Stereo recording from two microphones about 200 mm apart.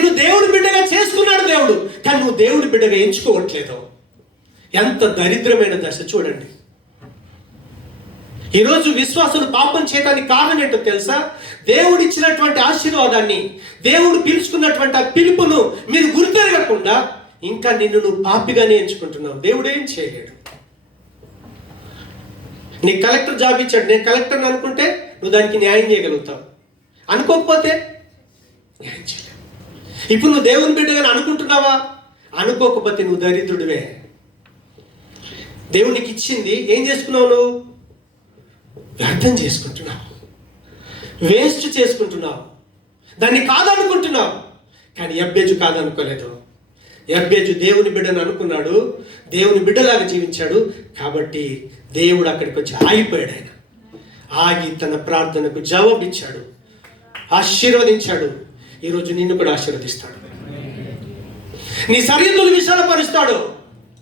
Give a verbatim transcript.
దేవుడి బిడ్డగా చేసుకున్నాడు దేవుడు, కానీ నువ్వు దేవుడి బిడ్డగా ఎంచుకోవట్లేదు. ఎంత దరిద్రమైన దశ చూడండి. ఈరోజు విశ్వాసులు పాపం చేయడానికి కారణం ఏంటో తెలుసా? దేవుడు ఇచ్చినటువంటి ఆశీర్వాదాన్ని, దేవుడు పిలుచుకున్నటువంటి ఆ పిలుపును మీరు గుర్తెరగకుండా ఇంకా నిన్ను నువ్వు పాపిగానే ఎంచుకుంటున్నావు. దేవుడు ఏం చేయలేడు. నీ కలెక్టర్ జాబ్ ఇచ్చాడు, నేను కలెక్టర్ని అనుకుంటే నువ్వు దానికి న్యాయం చేయగలుగుతావు, అనుకోకపోతే న్యాయం చేయలేవు. ఇప్పుడు నువ్వు దేవుని బిడ్డగానే అనుకుంటున్నావా? అనుకోకపోతే నువ్వు దరిద్రుడివే. దేవునికి ఇచ్చింది ఏం చేసుకున్నావు? నువ్వు వ్యర్థం చేసుకుంటున్నావు, వేస్ట్ చేసుకుంటున్నావు, దాన్ని కాదనుకుంటున్నావు. కానీ యబ్బేజు కాదనుకోలేదు. యబ్బేజు దేవుని బిడ్డను అనుకున్నాడు, దేవుని బిడ్డలాగా జీవించాడు. కాబట్టి దేవుడు అక్కడికి వచ్చి ఆగిపోయాడు. ఆయన ఆగి తన ప్రార్థనకు జవాబిచ్చాడు, ఆశీర్వదించాడు. ఈరోజు నిన్ను కూడా ఆశీర్వదిస్తాడు, నీ సరిహద్దులు విశాలపరుస్తాడు.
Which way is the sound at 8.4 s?
25° right (ahead or behind).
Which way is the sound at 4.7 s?
25° right (ahead or behind).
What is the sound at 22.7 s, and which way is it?
Speech, 25° right (ahead or behind).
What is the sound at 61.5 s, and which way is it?
A man's voice, 25° right (ahead or behind).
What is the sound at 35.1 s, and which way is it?
Speech, 25° right (ahead or behind).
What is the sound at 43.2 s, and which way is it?
A man's voice, 25° right (ahead or behind).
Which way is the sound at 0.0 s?
25° right (ahead or behind).